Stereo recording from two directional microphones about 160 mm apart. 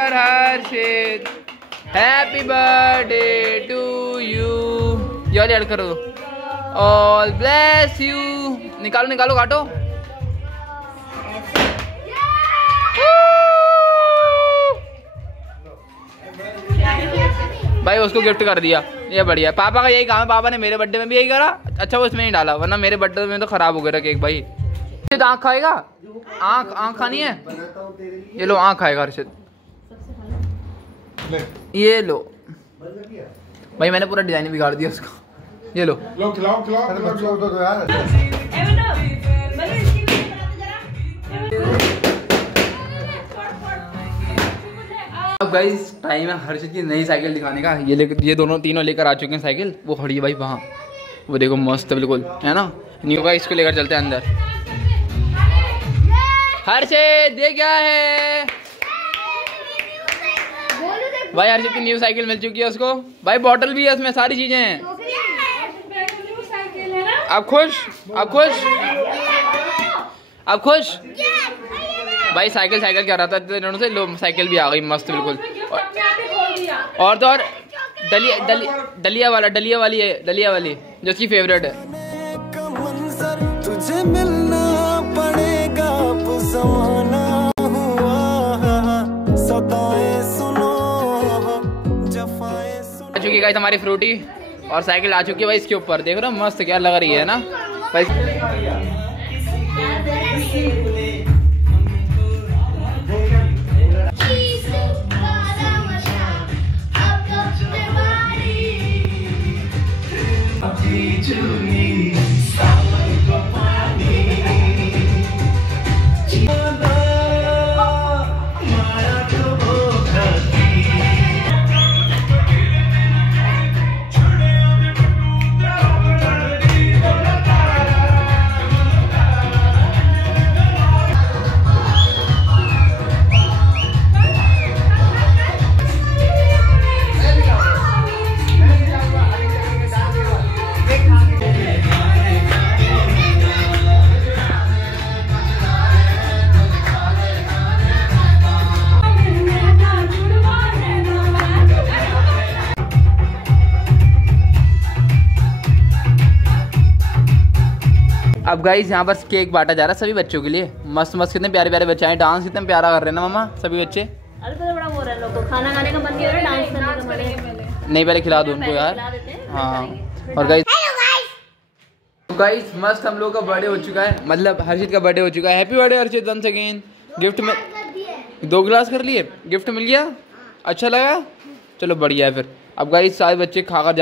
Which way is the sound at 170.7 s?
15° left (ahead or behind).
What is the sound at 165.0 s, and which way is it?
Speech, 15° right (ahead or behind).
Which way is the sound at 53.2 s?
25° left (ahead or behind).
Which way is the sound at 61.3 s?
35° left (ahead or behind).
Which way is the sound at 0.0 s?
15° left (ahead or behind).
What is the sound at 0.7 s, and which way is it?
Music, 20° left (ahead or behind).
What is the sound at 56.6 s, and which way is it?
A man's voice, 40° left (ahead or behind).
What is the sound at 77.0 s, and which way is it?
Speech, 40° left (ahead or behind).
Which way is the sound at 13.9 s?
25° left (ahead or behind).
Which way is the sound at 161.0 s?
30° left (ahead or behind).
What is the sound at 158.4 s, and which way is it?
Speech, 20° left (ahead or behind).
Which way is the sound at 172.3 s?
20° left (ahead or behind).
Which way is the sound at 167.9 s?
35° left (ahead or behind).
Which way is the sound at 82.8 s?
Centre (ahead or behind).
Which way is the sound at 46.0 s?
25° left (ahead or behind).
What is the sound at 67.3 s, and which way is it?
A man's voice, 15° left (ahead or behind).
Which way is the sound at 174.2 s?
90° left.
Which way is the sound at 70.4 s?
35° left (ahead or behind).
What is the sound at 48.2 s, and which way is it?
A man's voice, 65° left (ahead or behind).